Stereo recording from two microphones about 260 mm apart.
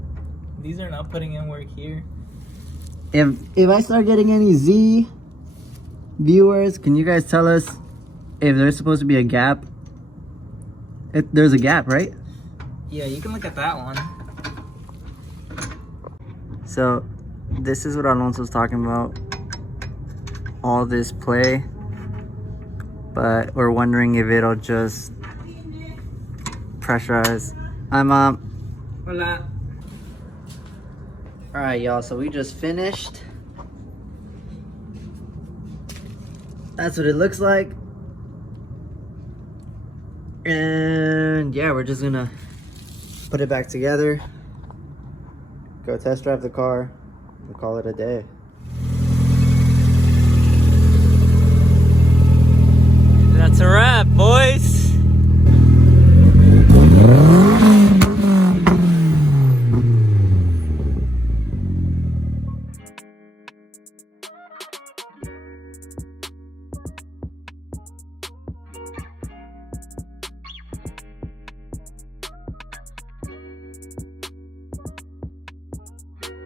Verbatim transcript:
These are not putting in work here. If if I start getting any Z viewers, can you guys tell us if there's supposed to be a gap? It, there's a gap, right? Yeah, you can look at that one. So this is what Alonso's talking about. All this play, but we're wondering if it'll just pressurize. Hi, Mom. Hola. All right, y'all, so we just finished. That's what it looks like. And yeah, we're just gonna put it back together, go test drive the car, and call it a day. That's a wrap, boys.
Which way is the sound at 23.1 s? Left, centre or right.
Centre.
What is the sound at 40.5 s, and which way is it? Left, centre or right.
Speech, centre.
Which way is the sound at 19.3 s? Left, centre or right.
Centre.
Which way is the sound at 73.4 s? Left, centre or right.
Left.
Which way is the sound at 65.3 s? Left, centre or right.
Left.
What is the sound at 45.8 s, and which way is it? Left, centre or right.
Speech, centre.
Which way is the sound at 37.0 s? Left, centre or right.
Right.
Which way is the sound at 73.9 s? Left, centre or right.
Centre.